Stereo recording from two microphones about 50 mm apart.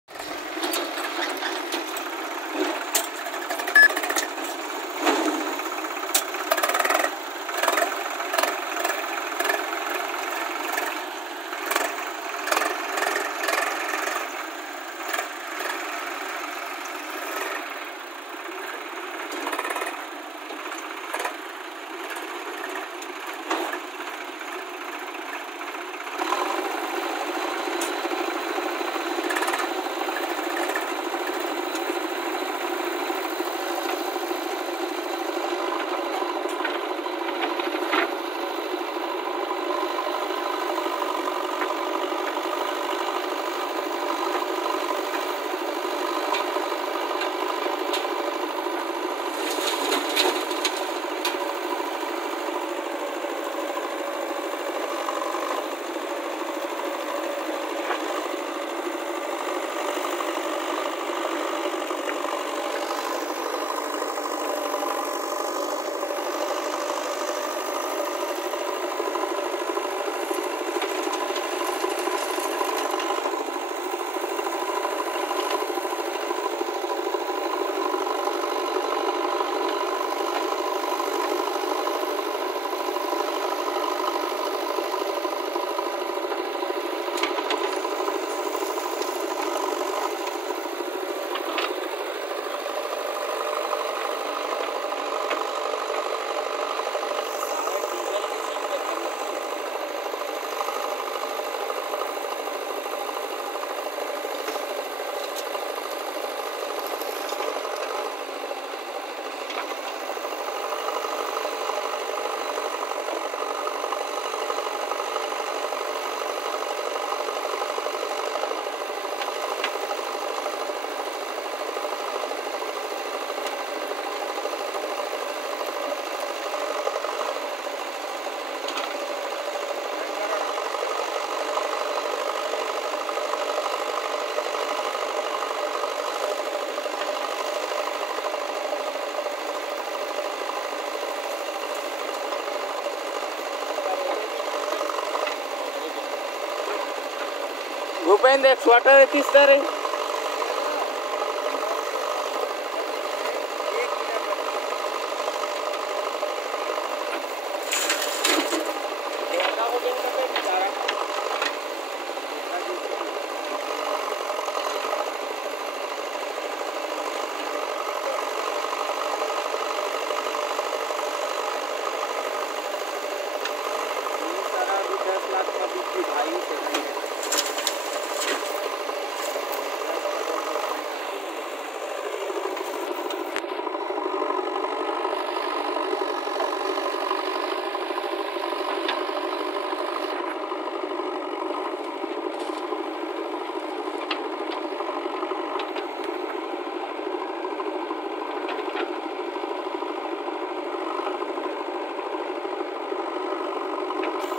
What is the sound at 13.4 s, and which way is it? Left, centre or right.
Engine, centre.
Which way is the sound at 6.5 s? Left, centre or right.
Right.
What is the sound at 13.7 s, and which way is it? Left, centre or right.
Wood, centre.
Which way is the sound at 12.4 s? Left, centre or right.
Centre.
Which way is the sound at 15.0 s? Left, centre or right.
Left.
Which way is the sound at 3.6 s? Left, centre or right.
Right.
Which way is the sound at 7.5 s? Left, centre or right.
Right.